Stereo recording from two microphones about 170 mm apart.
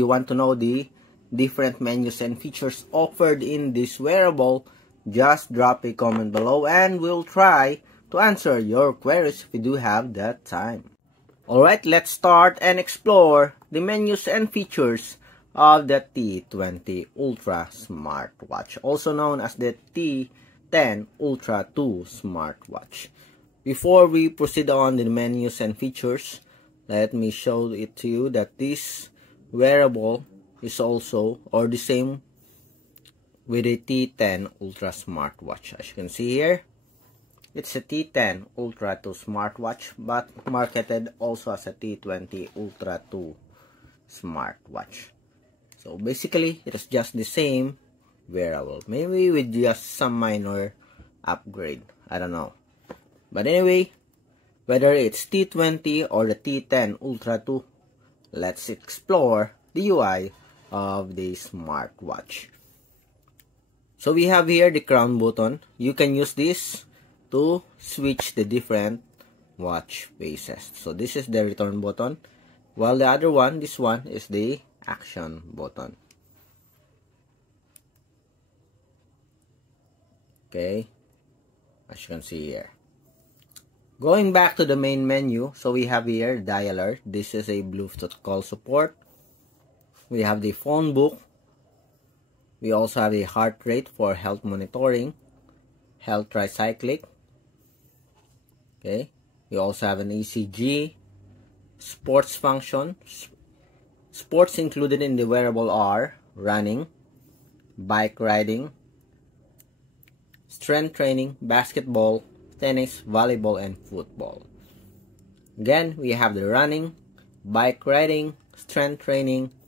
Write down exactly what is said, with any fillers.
you want to know the different menus and features offered in this wearable, just drop a comment below and we'll try to answer your queries if we do have that time. Alright, let's start and explore the menus and features of the T twenty Ultra smartwatch, also known as the T ten Ultra two smartwatch. Before we proceed on the menus and features, let me show it to you that this wearable is also or the same with a T ten Ultra smartwatch. As you can see here, it's a T ten Ultra two smartwatch, but marketed also as a T twenty Ultra two smartwatch. So basically, it is just the same wearable, maybe with just some minor upgrade. I don't know. But anyway, whether it's T twenty or the T ten Ultra two, let's explore the U I of the smartwatch. So we have here the crown button. You can use this to switch the different watch faces. So this is the return button, while the other one, this one, is the action button. Okay, as you can see here. Going back to the main menu, so we have here dialer. This is a Bluetooth call support. We have the phone book. We also have a heart rate for health monitoring, health tricyclic. Okay, we also have an E C G, sports function. Sports included in the wearable are running, bike riding, strength training, basketball, tennis, volleyball, and football. Again, we have the running, bike riding, strength training,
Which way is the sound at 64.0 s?
45° left (ahead or behind).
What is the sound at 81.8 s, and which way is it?
Speech, 35° left (ahead or behind).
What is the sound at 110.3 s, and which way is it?
Speech, 40° left (ahead or behind).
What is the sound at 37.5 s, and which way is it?
Speech, 20° left (ahead or behind).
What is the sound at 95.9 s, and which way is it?
Speech, 30° left (ahead or behind).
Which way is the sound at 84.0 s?
40° left (ahead or behind).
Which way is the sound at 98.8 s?
35° left (ahead or behind).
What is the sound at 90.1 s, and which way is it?
Speech, 35° left (ahead or behind).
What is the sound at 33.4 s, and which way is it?
Speech, 45° left (ahead or behind).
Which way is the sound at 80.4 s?
40° left (ahead or behind).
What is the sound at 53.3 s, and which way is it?
Speech, 35° left (ahead or behind).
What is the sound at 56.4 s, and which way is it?
Speech, 20° left (ahead or behind).